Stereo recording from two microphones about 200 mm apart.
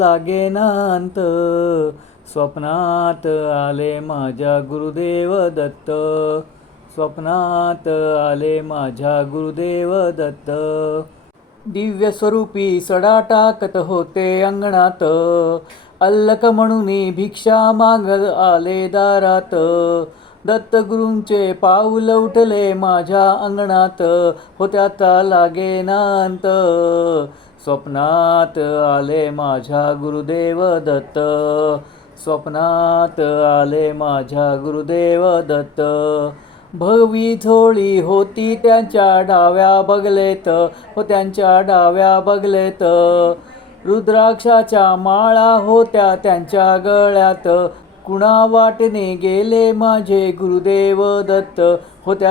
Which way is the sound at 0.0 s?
30° left (ahead or behind).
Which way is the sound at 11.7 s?
25° left (ahead or behind).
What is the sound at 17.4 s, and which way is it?
Speech, 25° left (ahead or behind).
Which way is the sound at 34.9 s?
25° left (ahead or behind).